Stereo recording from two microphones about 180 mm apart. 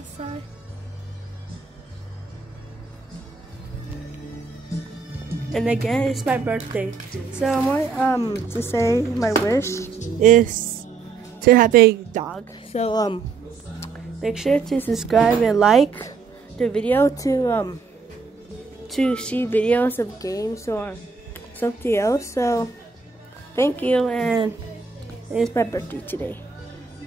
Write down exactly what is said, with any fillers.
So and again, it's my birthday, so I want um to say my wish is to have a dog. So um make sure to subscribe and like the video to um to see videos of games or something else. So thank you, and it's my birthday today.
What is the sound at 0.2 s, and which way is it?
Speech, 35° right (ahead or behind).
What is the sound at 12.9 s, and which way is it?
Speech, 20° left (ahead or behind).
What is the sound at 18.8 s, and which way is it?
Speech, 5° left (ahead or behind).